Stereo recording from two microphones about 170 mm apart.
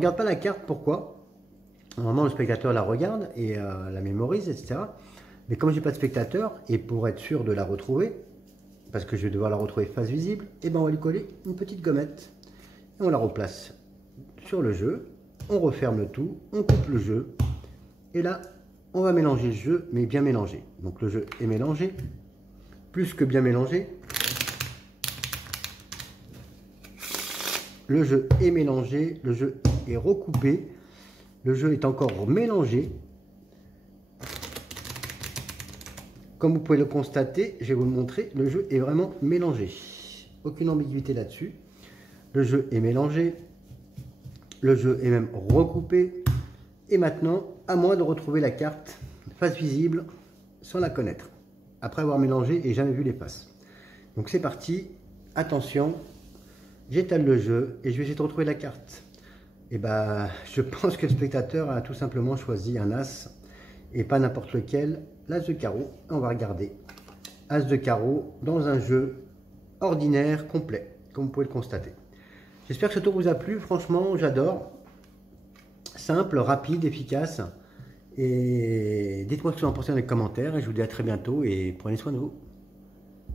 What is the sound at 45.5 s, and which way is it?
Speech, 15° right (ahead or behind).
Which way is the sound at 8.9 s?
5° right (ahead or behind).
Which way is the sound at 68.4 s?
15° left (ahead or behind).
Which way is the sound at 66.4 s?
Centre (ahead or behind).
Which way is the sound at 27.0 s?
Centre (ahead or behind).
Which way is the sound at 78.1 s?
15° left (ahead or behind).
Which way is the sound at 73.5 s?
15° right (ahead or behind).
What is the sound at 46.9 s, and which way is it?
Speech, 15° left (ahead or behind).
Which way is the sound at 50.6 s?
10° left (ahead or behind).